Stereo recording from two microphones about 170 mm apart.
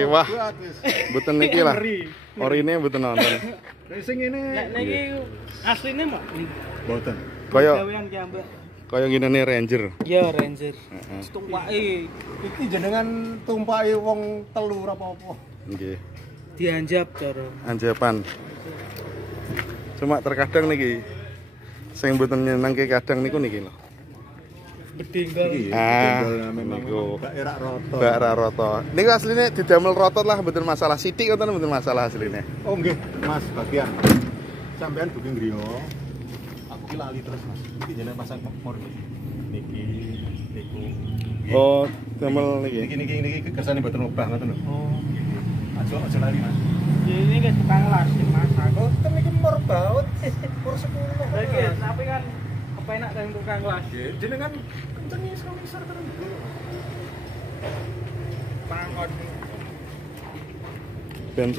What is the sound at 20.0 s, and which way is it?
Speech, 10° right (ahead or behind).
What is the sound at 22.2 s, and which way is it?
Speech, 15° right (ahead or behind).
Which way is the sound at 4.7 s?
90° right.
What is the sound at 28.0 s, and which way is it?
Speech, 5° right (ahead or behind).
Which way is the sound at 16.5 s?
70° right (ahead or behind).